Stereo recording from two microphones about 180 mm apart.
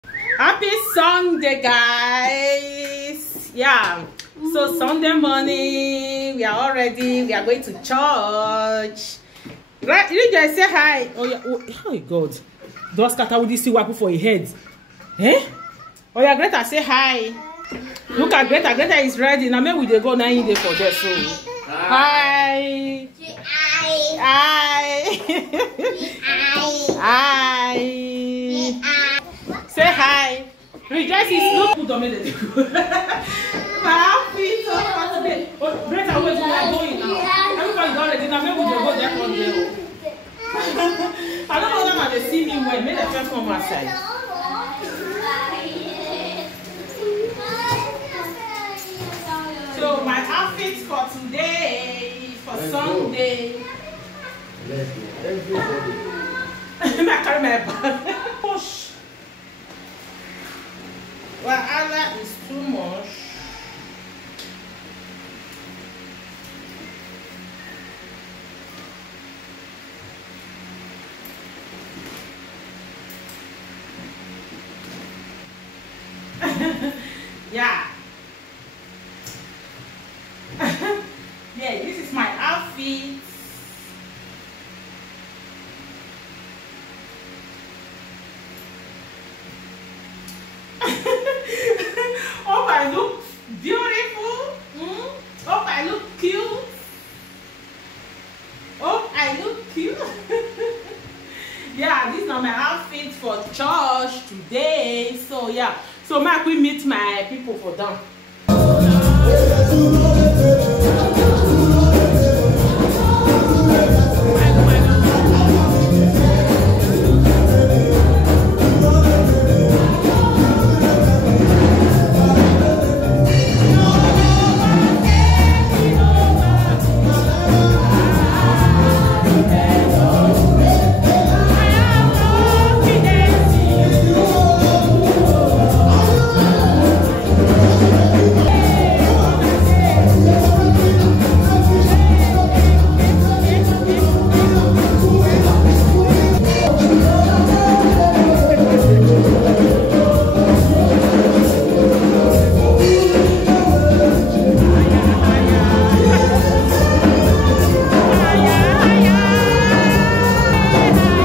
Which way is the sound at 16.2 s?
10° right (ahead or behind).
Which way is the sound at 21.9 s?
Centre (ahead or behind).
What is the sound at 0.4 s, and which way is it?
A woman's voice, 5° left (ahead or behind).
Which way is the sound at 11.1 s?
30° right (ahead or behind).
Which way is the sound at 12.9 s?
45° right (ahead or behind).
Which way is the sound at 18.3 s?
5° right (ahead or behind).